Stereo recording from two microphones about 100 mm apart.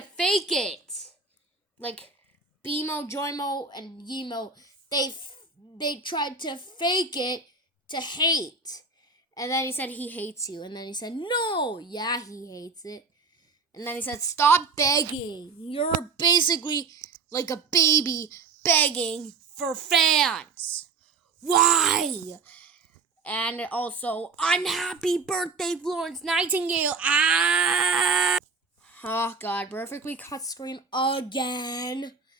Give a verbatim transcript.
fake it. Like, BMO, Joymo, and Yemo, they they tried to fake it to hate. And then he said he hates you. And then he said, no, yeah, he hates it. And then he said, stop begging. You're basically like a baby begging for fans. Why? And also, unhappy birthday, Florence Nightingale. Ah! Oh, God, perfectly cut screen again.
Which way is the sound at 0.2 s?
5° left (ahead or behind).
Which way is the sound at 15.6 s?
65° left (ahead or behind).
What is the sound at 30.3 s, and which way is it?
Speech, 35° left (ahead or behind).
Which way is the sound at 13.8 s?
20° left (ahead or behind).